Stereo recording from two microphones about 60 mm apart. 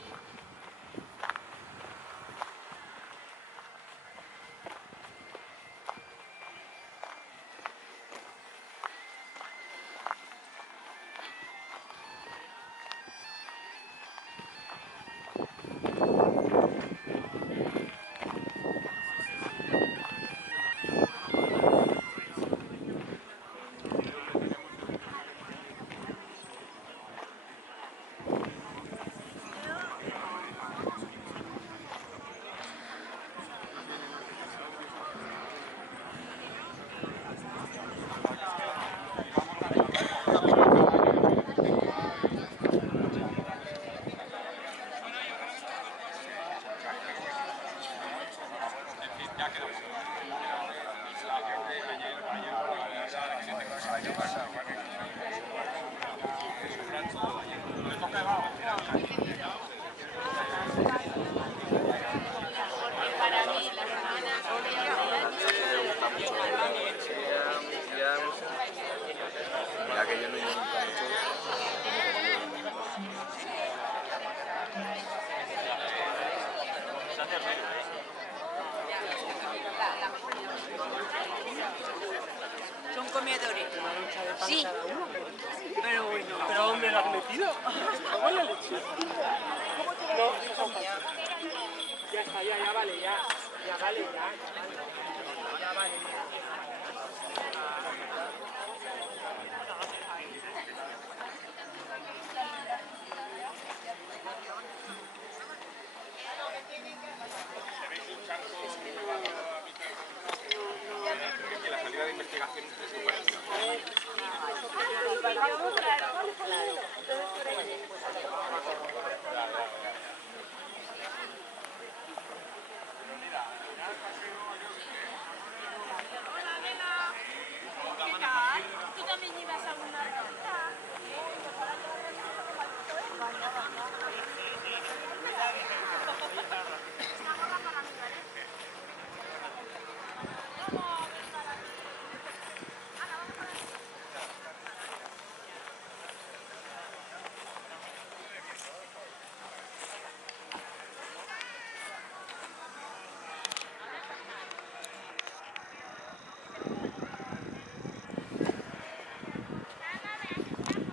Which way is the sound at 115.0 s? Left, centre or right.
Right.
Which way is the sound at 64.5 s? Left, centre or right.
Centre.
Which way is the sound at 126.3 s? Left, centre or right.
Right.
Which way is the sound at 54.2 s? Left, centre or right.
Centre.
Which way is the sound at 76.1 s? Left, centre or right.
Centre.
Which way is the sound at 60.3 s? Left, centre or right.
Centre.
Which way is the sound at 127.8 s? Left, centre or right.
Right.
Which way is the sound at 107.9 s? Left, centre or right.
Centre.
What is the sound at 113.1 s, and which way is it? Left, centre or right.
Speech, right.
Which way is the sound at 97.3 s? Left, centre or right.
Right.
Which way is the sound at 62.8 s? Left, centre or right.
Right.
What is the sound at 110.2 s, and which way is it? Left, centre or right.
Insect, centre.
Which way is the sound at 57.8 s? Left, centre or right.
Centre.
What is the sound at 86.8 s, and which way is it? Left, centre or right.
Chatter, centre.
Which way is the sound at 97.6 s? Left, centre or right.
Right.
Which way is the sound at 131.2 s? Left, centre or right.
Right.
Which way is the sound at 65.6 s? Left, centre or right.
Right.